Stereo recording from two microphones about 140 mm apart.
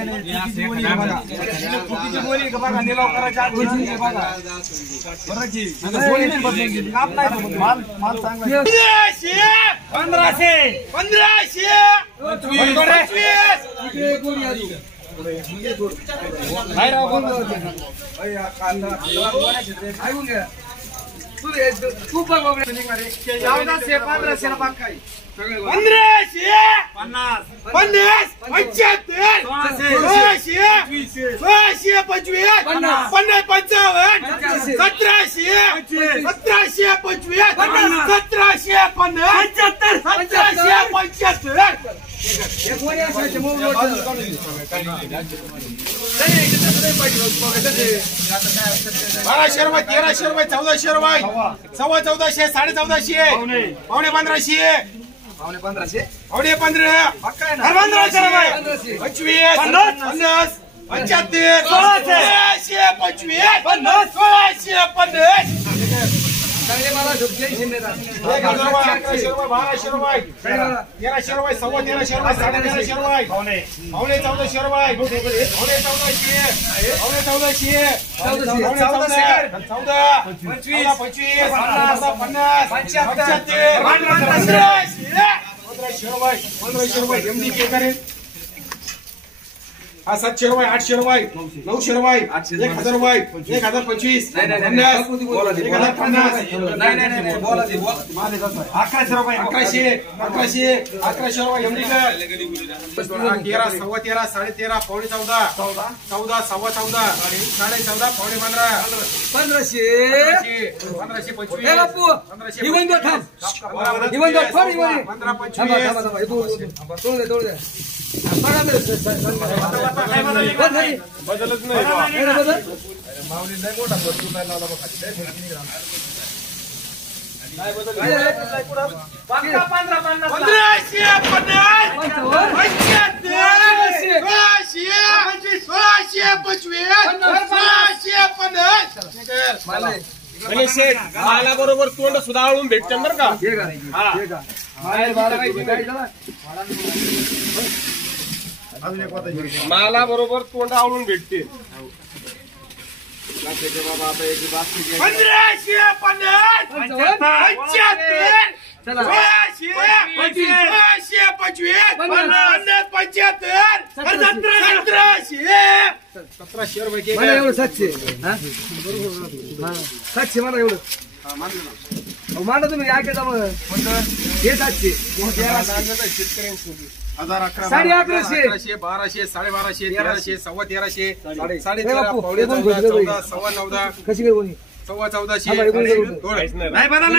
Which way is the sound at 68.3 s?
25° left (ahead or behind).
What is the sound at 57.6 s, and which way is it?
A man's voice, 20° left (ahead or behind).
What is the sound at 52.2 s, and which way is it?
Speech, 15° left (ahead or behind).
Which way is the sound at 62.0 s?
20° left (ahead or behind).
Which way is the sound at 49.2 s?
25° left (ahead or behind).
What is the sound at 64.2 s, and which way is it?
Speech, centre (ahead or behind).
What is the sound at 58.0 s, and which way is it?
Speech, 10° left (ahead or behind).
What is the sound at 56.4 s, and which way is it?
Speech, 5° left (ahead or behind).